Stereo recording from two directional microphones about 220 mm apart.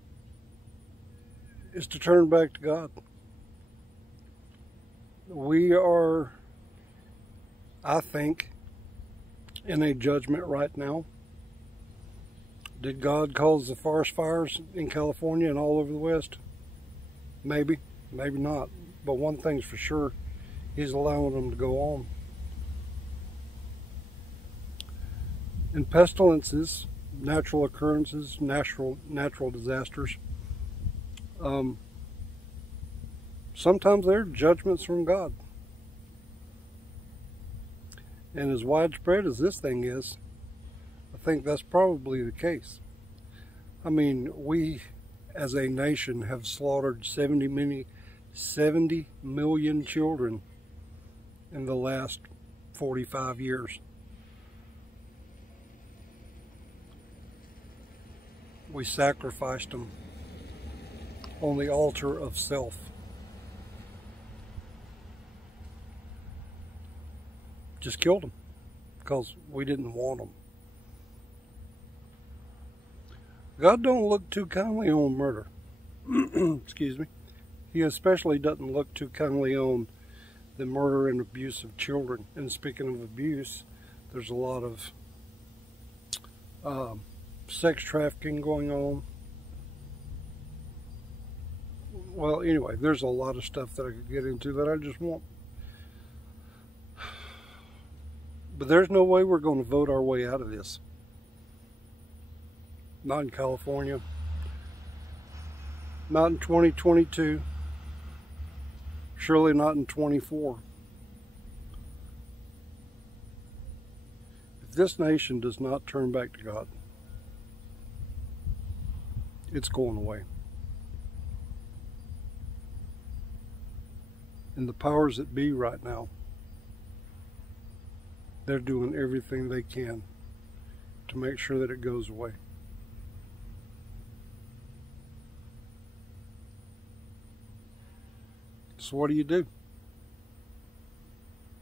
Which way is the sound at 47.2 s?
10° right (ahead or behind).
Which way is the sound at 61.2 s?
5° right (ahead or behind).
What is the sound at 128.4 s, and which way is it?
Speech, 10° right (ahead or behind).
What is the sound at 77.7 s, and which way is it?
Speech, 10° right (ahead or behind).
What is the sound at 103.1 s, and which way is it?
Speech, 10° right (ahead or behind).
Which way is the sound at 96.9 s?
5° right (ahead or behind).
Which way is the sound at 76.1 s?
10° left (ahead or behind).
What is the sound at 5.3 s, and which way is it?
Speech, 10° right (ahead or behind).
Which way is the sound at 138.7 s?
Centre (ahead or behind).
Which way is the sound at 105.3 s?
15° right (ahead or behind).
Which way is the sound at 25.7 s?
5° right (ahead or behind).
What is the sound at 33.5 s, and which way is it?
Speech, 5° right (ahead or behind).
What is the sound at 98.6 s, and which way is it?
Speech, 10° right (ahead or behind).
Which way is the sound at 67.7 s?
10° right (ahead or behind).